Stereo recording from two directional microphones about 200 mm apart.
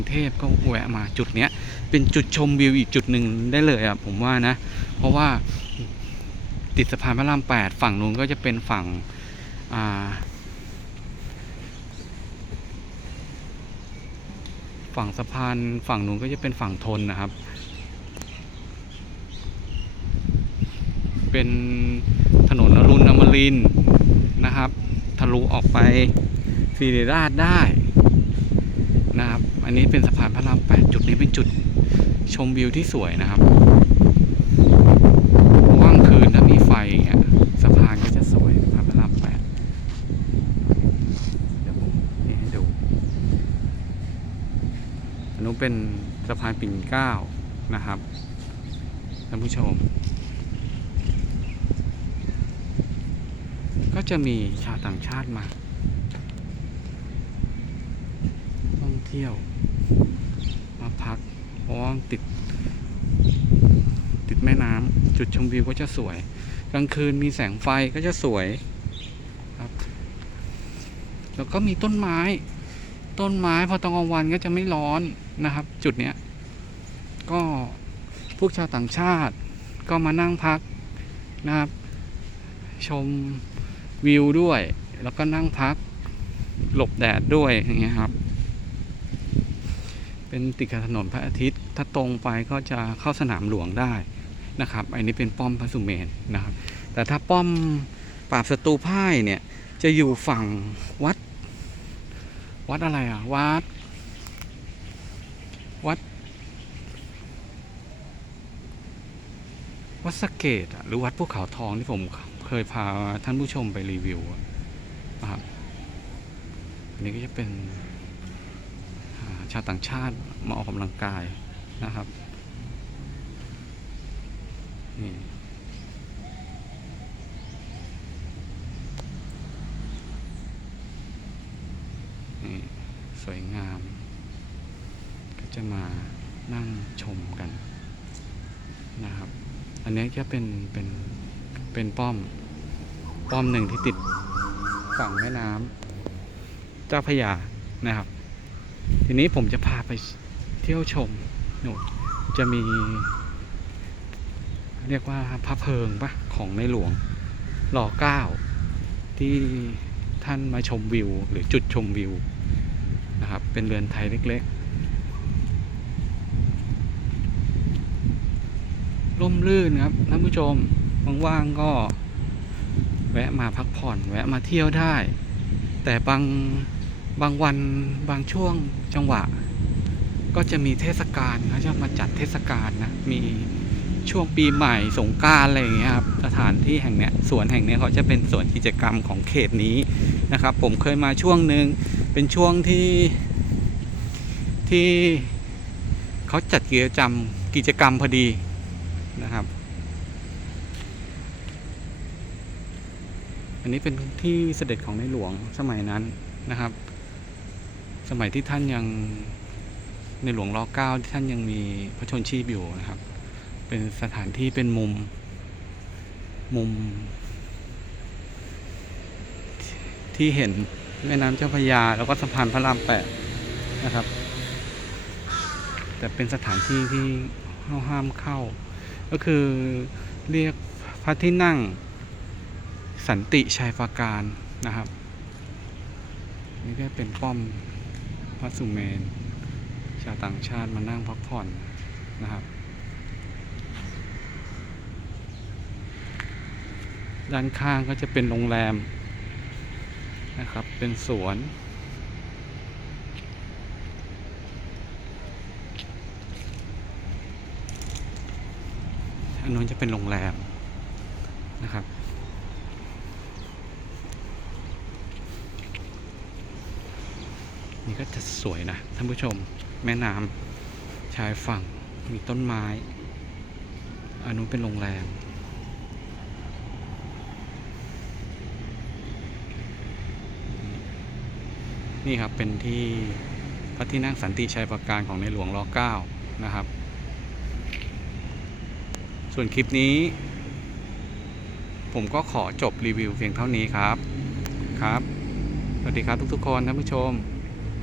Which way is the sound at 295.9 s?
Centre (ahead or behind).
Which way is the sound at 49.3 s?
Centre (ahead or behind).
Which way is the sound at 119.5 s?
Centre (ahead or behind).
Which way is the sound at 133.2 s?
Centre (ahead or behind).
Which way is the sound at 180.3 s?
5° right (ahead or behind).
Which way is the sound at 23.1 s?
Centre (ahead or behind).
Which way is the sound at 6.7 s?
Centre (ahead or behind).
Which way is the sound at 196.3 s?
5° right (ahead or behind).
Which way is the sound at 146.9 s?
10° right (ahead or behind).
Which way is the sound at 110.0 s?
5° right (ahead or behind).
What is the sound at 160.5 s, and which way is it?
Speech, centre (ahead or behind).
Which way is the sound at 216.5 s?
15° left (ahead or behind).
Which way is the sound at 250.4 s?
5° left (ahead or behind).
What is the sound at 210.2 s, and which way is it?
Speech, centre (ahead or behind).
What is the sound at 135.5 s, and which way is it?
Speech, 5° left (ahead or behind).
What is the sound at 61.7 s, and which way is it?
Speech, 5° left (ahead or behind).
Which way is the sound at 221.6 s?
5° left (ahead or behind).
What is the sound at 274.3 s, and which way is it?
Speech, 5° left (ahead or behind).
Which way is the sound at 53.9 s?
Centre (ahead or behind).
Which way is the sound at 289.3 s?
Centre (ahead or behind).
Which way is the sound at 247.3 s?
Centre (ahead or behind).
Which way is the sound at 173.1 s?
Centre (ahead or behind).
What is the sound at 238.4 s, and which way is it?
Speech, 5° right (ahead or behind).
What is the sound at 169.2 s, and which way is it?
Speech, 5° left (ahead or behind).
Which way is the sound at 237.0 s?
10° right (ahead or behind).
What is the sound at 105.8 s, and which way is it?
Speech, 5° left (ahead or behind).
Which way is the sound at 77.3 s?
5° right (ahead or behind).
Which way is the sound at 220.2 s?
5° right (ahead or behind).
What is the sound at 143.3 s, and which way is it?
Speech, centre (ahead or behind).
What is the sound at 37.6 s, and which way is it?
Speech, centre (ahead or behind).